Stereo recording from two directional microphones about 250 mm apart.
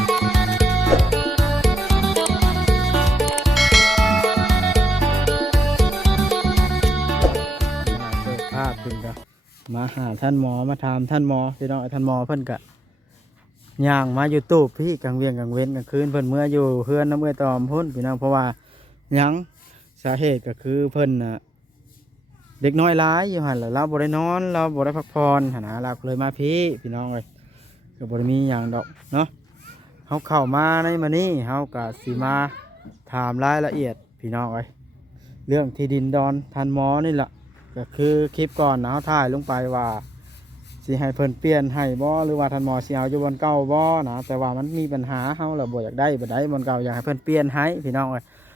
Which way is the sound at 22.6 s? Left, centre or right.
Right.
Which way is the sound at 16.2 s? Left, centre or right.
Centre.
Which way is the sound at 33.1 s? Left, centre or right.
Centre.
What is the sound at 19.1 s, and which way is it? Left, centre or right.
Speech, right.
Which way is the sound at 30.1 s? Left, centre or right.
Centre.